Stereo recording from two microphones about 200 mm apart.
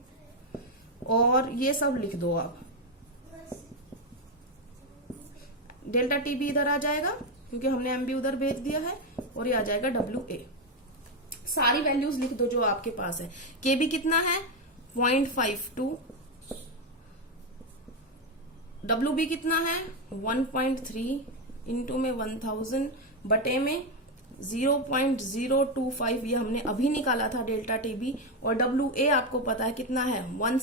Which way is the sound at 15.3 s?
40° left (ahead or behind).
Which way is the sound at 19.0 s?
45° left (ahead or behind).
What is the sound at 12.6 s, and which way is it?
Speech, 40° left (ahead or behind).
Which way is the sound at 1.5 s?
45° left (ahead or behind).